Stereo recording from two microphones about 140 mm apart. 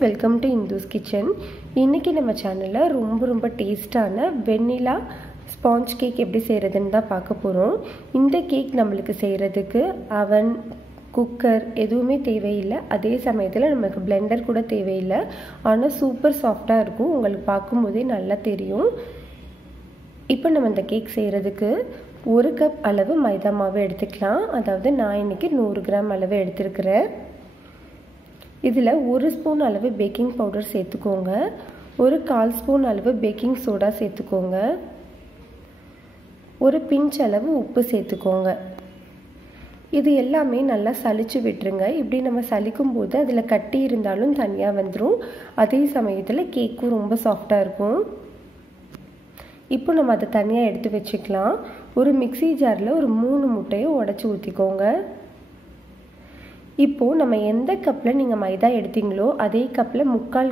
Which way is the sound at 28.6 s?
10° right (ahead or behind).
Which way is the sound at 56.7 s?
10° right (ahead or behind).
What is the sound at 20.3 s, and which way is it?
A woman's voice, 10° right (ahead or behind).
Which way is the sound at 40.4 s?
15° right (ahead or behind).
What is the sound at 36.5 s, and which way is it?
A woman's voice, 10° right (ahead or behind).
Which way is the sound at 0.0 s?
5° right (ahead or behind).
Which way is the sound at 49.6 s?
10° right (ahead or behind).